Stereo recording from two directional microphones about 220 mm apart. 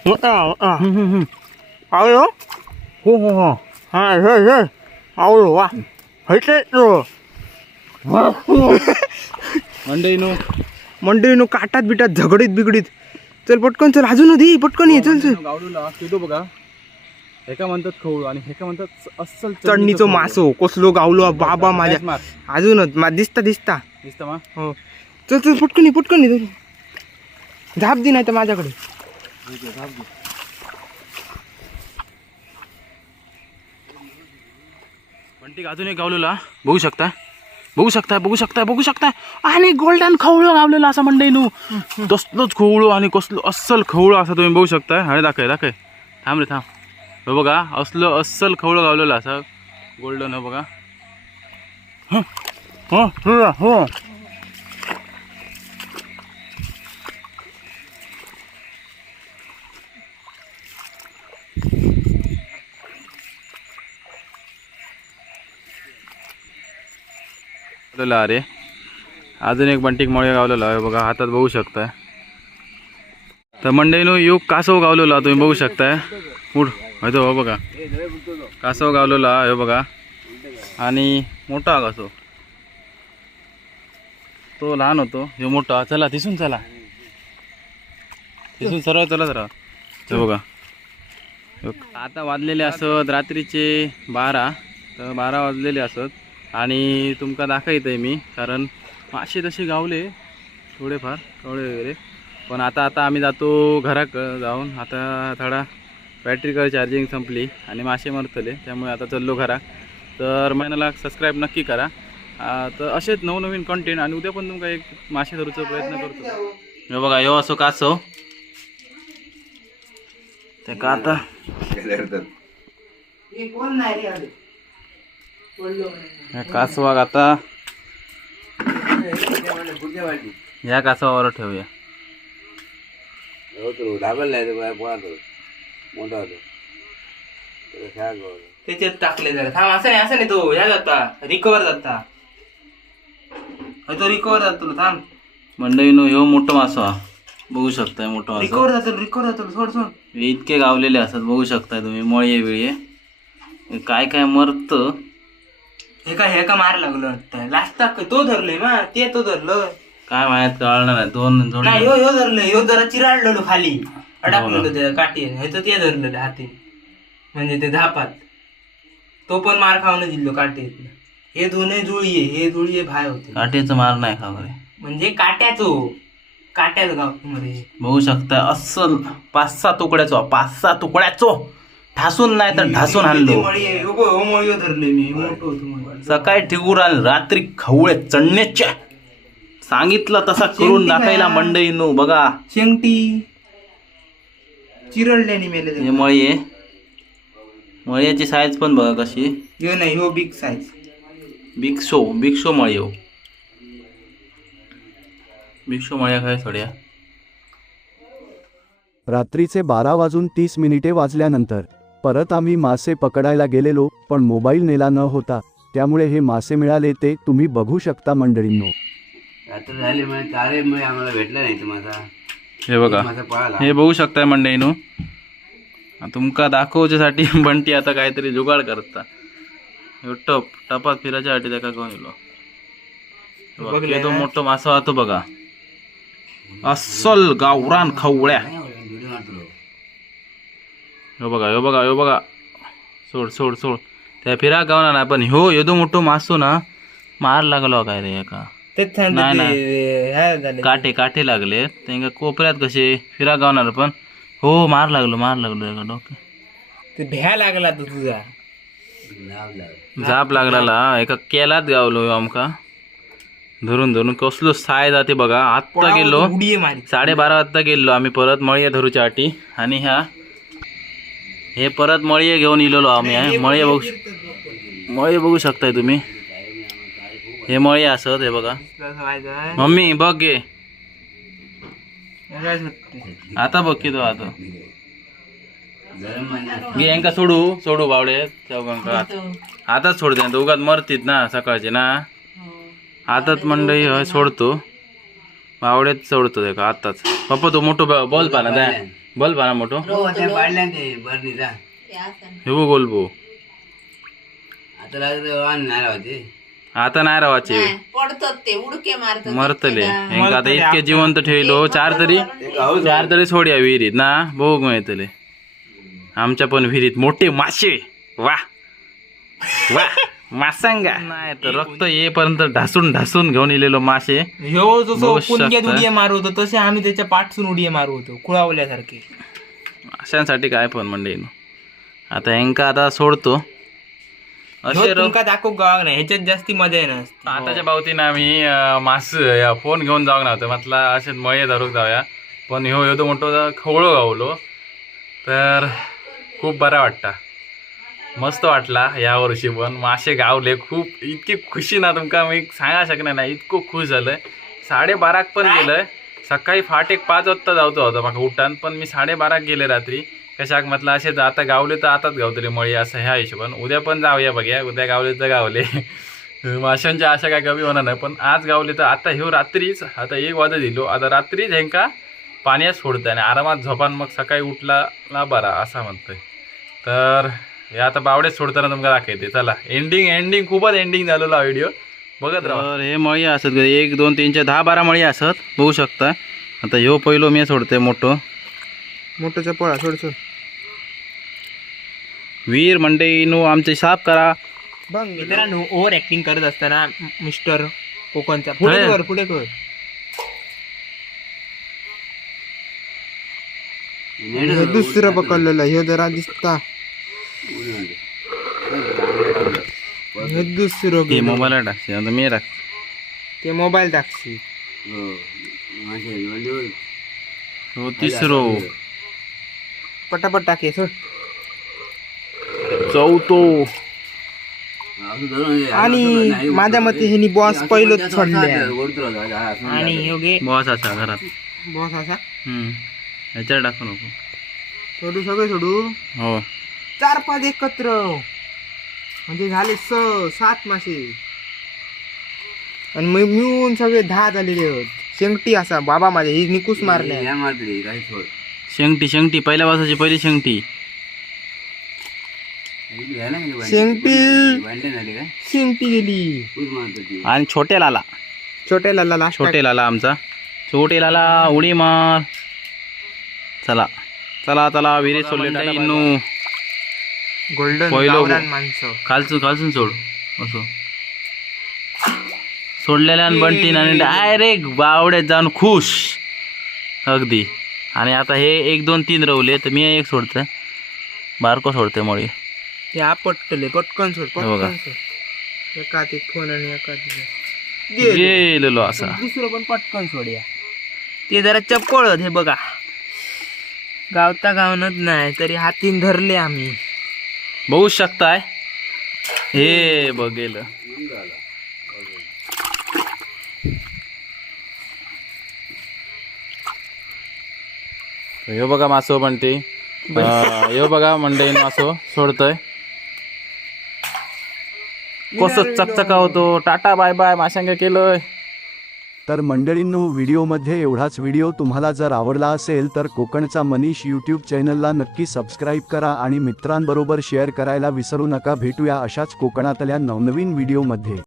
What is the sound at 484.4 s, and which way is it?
A man's voice, centre (ahead or behind).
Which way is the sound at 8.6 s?
20° right (ahead or behind).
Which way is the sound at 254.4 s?
10° right (ahead or behind).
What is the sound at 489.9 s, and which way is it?
Speech, 5° right (ahead or behind).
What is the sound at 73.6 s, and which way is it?
Speech, 5° right (ahead or behind).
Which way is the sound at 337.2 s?
5° right (ahead or behind).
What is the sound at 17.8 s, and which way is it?
A man's voice, 20° right (ahead or behind).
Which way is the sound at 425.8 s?
10° left (ahead or behind).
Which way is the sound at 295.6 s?
15° right (ahead or behind).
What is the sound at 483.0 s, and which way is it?
Speech, 20° right (ahead or behind).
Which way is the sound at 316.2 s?
10° right (ahead or behind).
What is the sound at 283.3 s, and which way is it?
Speech, 5° right (ahead or behind).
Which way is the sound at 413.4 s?
30° left (ahead or behind).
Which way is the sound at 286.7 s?
20° right (ahead or behind).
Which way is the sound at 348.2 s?
5° right (ahead or behind).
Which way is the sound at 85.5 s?
20° right (ahead or behind).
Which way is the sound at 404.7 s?
15° left (ahead or behind).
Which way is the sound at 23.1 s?
15° right (ahead or behind).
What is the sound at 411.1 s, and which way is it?
Speech, 30° right (ahead or behind).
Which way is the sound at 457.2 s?
10° right (ahead or behind).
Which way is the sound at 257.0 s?
35° right (ahead or behind).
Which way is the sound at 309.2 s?
10° right (ahead or behind).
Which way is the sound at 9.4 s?
20° right (ahead or behind).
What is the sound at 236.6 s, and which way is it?
Speech, centre (ahead or behind).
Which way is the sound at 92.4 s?
Centre (ahead or behind).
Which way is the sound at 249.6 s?
35° right (ahead or behind).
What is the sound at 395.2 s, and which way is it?
Speech, 40° left (ahead or behind).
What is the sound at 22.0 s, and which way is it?
A man's voice, 5° right (ahead or behind).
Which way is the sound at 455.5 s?
25° left (ahead or behind).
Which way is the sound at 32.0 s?
30° right (ahead or behind).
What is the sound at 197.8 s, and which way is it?
Speech, 5° right (ahead or behind).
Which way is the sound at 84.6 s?
15° left (ahead or behind).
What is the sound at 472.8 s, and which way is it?
A man's voice, centre (ahead or behind).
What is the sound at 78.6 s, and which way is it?
Speech, 5° right (ahead or behind).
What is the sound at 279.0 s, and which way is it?
Speech, 30° right (ahead or behind).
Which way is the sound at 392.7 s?
Centre (ahead or behind).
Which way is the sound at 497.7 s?
5° right (ahead or behind).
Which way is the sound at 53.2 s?
20° right (ahead or behind).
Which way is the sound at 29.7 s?
15° left (ahead or behind).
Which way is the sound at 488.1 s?
5° right (ahead or behind).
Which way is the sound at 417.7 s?
5° right (ahead or behind).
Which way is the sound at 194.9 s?
50° right (ahead or behind).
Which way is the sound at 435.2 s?
15° left (ahead or behind).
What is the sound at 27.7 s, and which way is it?
Speech, 15° right (ahead or behind).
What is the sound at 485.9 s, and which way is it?
Owl, 20° left (ahead or behind).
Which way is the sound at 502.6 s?
20° right (ahead or behind).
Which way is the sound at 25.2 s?
25° right (ahead or behind).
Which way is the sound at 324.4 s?
30° right (ahead or behind).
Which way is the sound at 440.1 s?
20° left (ahead or behind).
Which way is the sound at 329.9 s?
10° right (ahead or behind).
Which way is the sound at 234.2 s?
Centre (ahead or behind).